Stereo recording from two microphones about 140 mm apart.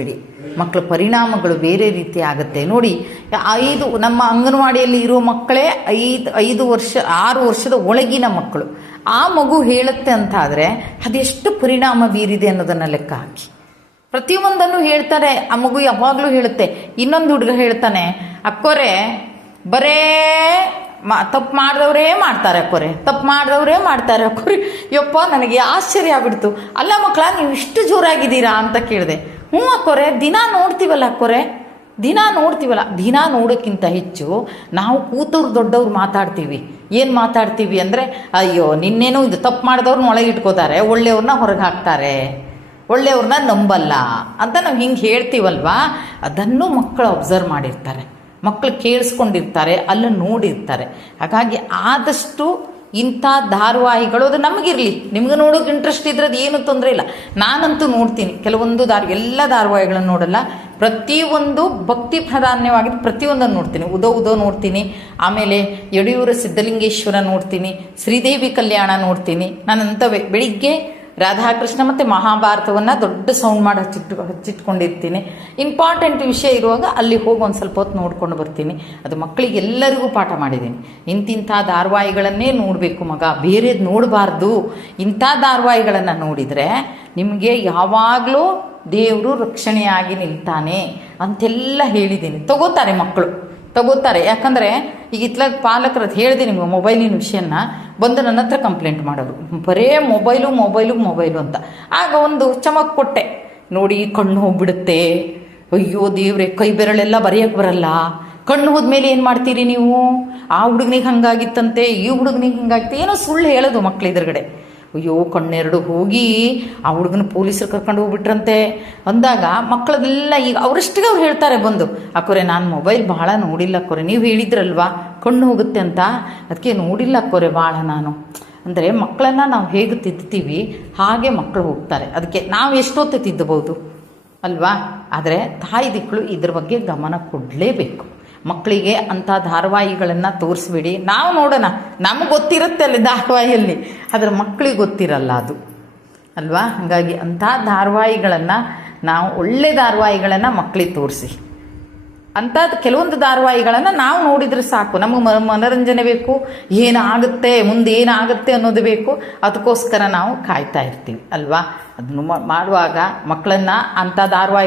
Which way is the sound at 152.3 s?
10° right (ahead or behind).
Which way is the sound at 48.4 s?
5° right (ahead or behind).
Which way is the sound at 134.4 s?
Centre (ahead or behind).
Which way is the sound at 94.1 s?
5° right (ahead or behind).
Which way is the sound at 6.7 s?
5° right (ahead or behind).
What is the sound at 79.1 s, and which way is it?
A woman's voice, centre (ahead or behind).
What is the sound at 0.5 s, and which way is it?
A woman's voice, 15° right (ahead or behind).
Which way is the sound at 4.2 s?
25° right (ahead or behind).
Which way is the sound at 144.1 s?
10° left (ahead or behind).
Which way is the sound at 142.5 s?
15° right (ahead or behind).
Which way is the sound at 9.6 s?
15° right (ahead or behind).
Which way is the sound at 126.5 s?
Centre (ahead or behind).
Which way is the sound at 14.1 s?
15° right (ahead or behind).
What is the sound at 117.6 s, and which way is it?
A woman's voice, 5° right (ahead or behind).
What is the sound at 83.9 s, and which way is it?
A woman's voice, 10° right (ahead or behind).